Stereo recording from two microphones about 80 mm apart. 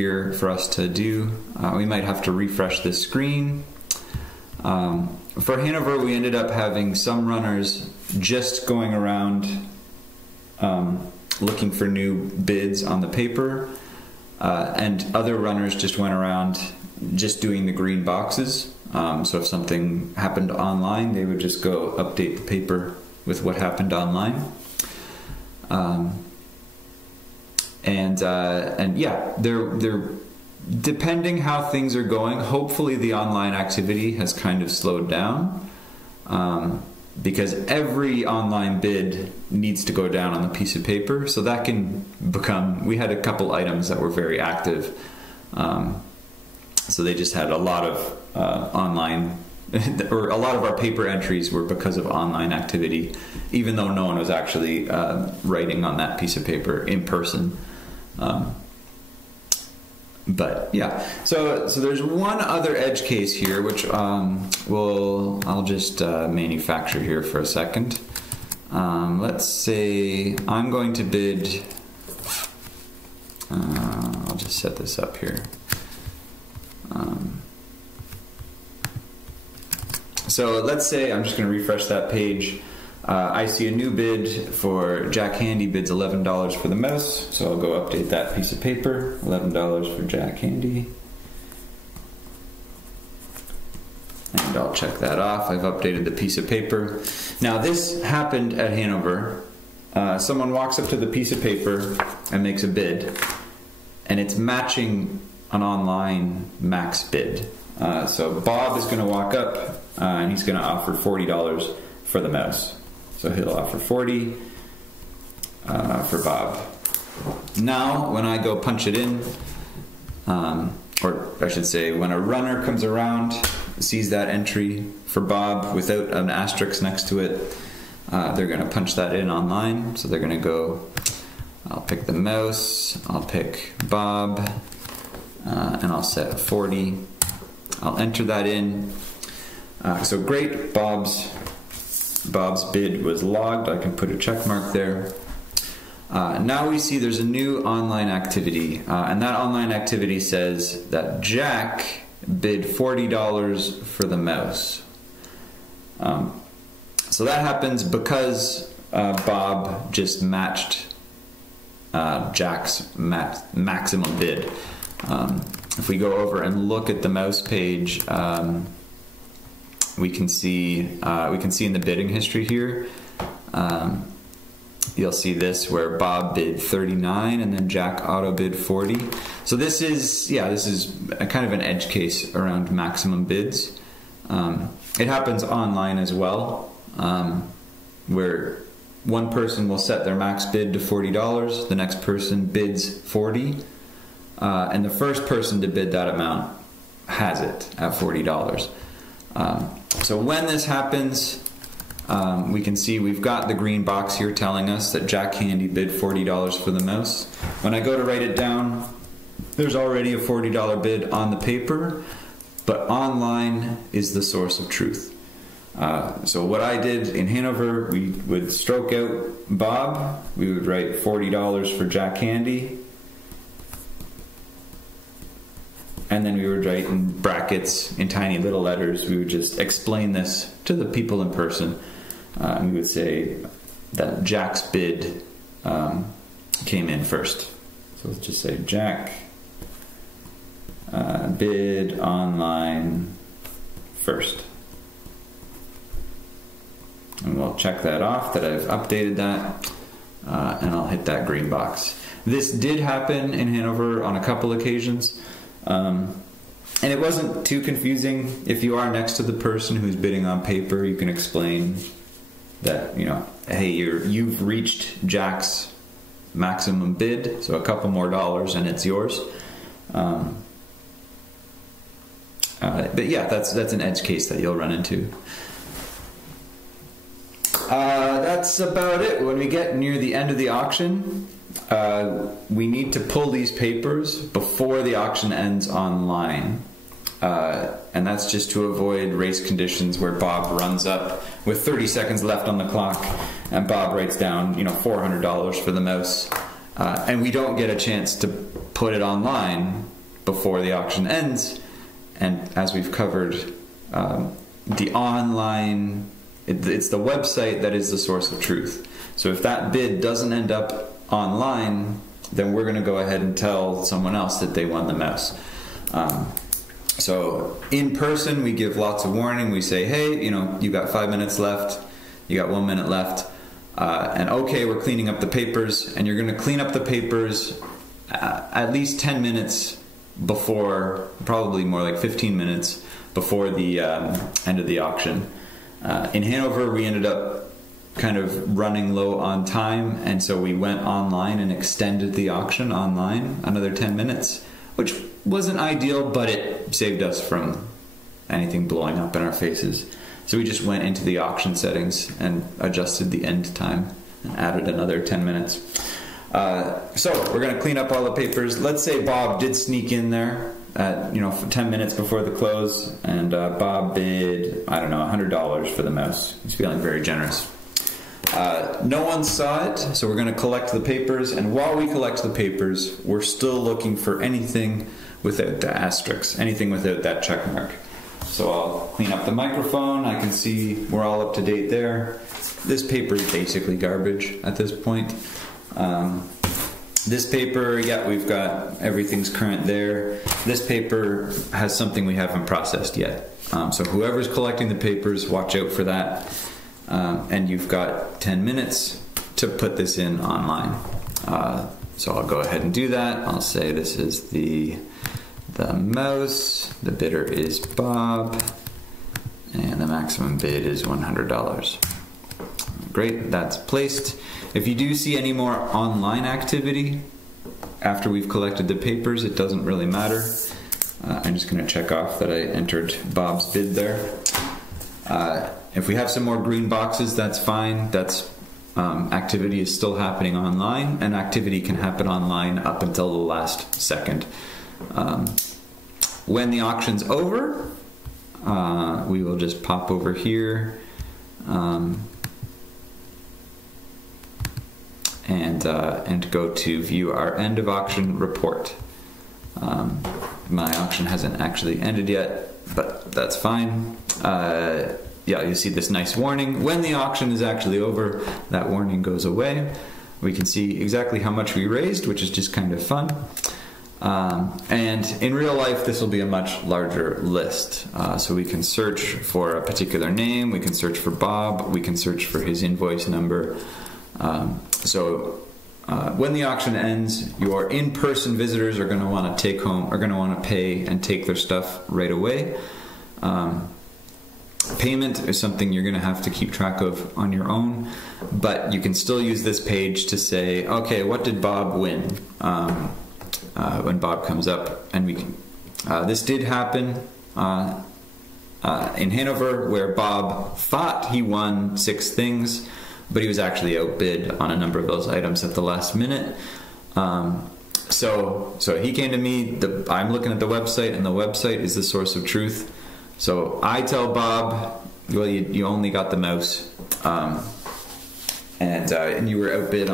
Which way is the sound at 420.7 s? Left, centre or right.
Centre.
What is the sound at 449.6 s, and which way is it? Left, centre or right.
Speech, centre.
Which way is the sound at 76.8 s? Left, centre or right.
Centre.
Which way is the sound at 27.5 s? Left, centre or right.
Centre.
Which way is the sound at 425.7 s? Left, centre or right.
Centre.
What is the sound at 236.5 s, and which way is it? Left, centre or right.
Speech, centre.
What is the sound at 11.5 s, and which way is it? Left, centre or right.
Speech, centre.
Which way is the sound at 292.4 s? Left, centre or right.
Centre.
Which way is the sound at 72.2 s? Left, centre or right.
Centre.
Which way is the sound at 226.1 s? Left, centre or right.
Centre.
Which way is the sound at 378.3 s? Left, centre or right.
Centre.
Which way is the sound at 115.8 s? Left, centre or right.
Centre.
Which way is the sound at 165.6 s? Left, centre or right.
Centre.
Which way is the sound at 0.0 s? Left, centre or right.
Centre.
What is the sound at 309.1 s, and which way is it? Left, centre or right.
Speech, centre.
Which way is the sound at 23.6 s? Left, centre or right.
Centre.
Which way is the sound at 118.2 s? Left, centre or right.
Centre.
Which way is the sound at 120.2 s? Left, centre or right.
Centre.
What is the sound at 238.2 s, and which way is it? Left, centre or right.
Mantra, centre.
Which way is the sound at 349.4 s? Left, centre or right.
Centre.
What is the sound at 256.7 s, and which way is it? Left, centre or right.
Speech, centre.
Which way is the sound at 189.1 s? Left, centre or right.
Centre.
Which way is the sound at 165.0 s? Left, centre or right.
Centre.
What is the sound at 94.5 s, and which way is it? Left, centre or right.
Speech, centre.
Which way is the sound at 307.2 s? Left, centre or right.
Centre.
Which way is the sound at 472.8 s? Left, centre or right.
Centre.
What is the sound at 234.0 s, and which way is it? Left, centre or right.
Speech, centre.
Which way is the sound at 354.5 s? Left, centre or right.
Centre.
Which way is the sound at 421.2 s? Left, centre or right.
Centre.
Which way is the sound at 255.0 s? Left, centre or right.
Centre.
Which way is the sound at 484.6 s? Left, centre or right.
Centre.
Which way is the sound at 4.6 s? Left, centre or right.
Centre.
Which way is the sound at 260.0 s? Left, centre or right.
Centre.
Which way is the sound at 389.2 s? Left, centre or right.
Centre.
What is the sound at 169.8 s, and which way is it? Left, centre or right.
Speech, centre.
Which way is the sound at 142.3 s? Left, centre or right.
Centre.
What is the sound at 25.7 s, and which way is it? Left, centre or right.
Speech, centre.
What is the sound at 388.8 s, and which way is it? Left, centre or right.
Speech, centre.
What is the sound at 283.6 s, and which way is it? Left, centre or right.
Speech, centre.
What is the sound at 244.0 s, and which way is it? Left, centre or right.
Speech, centre.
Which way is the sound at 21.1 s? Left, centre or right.
Centre.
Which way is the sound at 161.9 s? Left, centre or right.
Centre.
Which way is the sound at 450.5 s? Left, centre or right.
Centre.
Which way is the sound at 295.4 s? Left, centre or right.
Centre.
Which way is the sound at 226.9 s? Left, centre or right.
Centre.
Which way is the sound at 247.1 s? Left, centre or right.
Centre.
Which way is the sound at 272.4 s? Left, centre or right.
Centre.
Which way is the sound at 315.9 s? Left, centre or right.
Centre.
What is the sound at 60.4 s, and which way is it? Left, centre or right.
Speech, centre.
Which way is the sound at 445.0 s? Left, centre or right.
Centre.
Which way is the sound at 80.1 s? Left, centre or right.
Centre.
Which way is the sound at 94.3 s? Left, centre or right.
Right.